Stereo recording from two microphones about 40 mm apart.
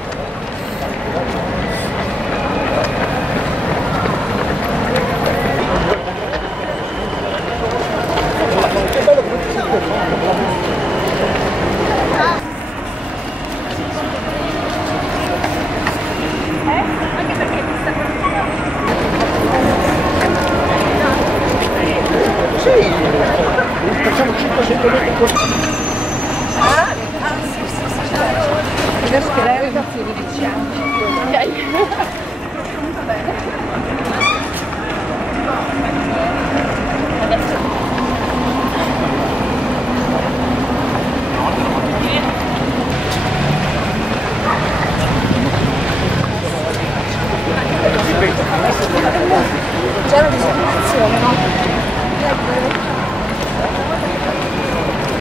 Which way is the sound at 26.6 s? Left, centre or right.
Centre.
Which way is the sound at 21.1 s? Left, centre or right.
Right.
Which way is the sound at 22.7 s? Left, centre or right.
Right.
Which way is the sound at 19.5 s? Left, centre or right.
Centre.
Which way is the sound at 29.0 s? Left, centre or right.
Centre.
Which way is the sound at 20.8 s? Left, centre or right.
Right.